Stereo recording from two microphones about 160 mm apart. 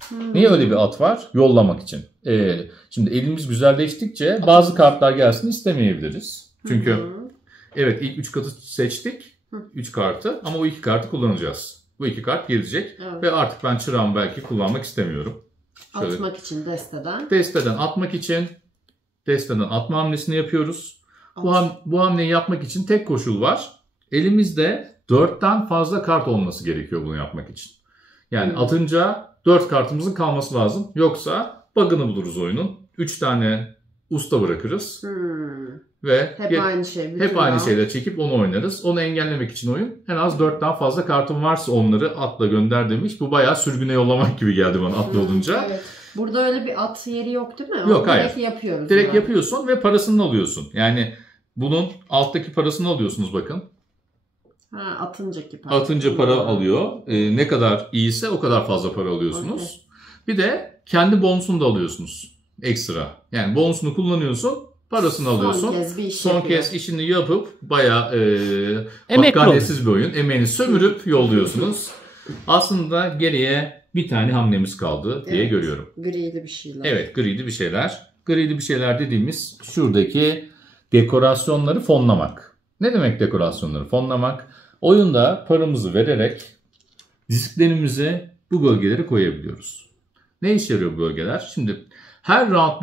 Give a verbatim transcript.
Hmm. Niye öyle bir at var? Yollamak için. Ee, şimdi elimiz güzelleştikçe bazı kartlar gelsin istemeyebiliriz. Çünkü hmm. evet ilk üç kartı seçtik. üç kartı ama o iki kartı kullanacağız. Bu iki kart gelecek evet. ve artık ben çırağımı belki kullanmak istemiyorum. Şöyle, atmak için desteden. Desteden atmak için desteden atma hamlesini yapıyoruz. Bu, ham, bu hamleyi yapmak için tek koşul var. Elimizde dörtten fazla kart olması gerekiyor bunu yapmak için. Yani hmm. atınca dört kartımızın kalması lazım. Yoksa bug'ını buluruz oyunun. üç tane usta bırakırız. Hmm. Ve hep aynı şey. Hep aynı şeyleri çekip onu oynarız. Onu engellemek için oyun en az dörtten fazla kartım varsa onları atla gönder demiş. Bu bayağı sürgüne yollamak gibi geldi bana atla olunca. Evet. Burada öyle bir at yeri yok değil mi? Yok Onu hayır. Direkt yapıyoruz. Direkt yani. yapıyorsun ve parasını alıyorsun. Yani bunun alttaki parasını alıyorsunuz bakın. Ha, atıncaki para. Atınca para alıyor. Ee, ne kadar iyiyse o kadar fazla para alıyorsunuz. Okay. Bir de kendi bonusunu da alıyorsunuz. Ekstra. Yani bonusunu kullanıyorsun. Parasını son alıyorsun. Kez bir iş Son yapıyor. kez işini yapıp bayağı e, hakkaniyetsiz bir oyun. Emeğini sömürüp yolluyorsunuz. Aslında geriye bir tane hamlemiz kaldı diye evet, görüyorum. Gridi bir şeyler. Evet, gridi bir şeyler. Gridi bir şeyler dediğimiz şuradaki dekorasyonları fonlamak. Ne demek dekorasyonları fonlamak? Oyunda paramızı vererek disklerimize bu bölgeleri koyabiliyoruz. Ne işe yarıyor bu bölgeler? Şimdi her round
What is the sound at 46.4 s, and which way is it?
A woman's voice, 35° right (ahead or behind).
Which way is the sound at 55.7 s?
Centre (ahead or behind).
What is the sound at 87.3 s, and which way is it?
Speech, 15° right (ahead or behind).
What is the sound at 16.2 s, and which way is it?
Speech, 40° right (ahead or behind).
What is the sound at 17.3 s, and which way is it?
Speech, 10° right (ahead or behind).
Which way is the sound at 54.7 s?
30° right (ahead or behind).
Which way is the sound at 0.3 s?
5° right (ahead or behind).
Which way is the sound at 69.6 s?
10° left (ahead or behind).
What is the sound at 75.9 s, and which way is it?
Speech, 25° right (ahead or behind).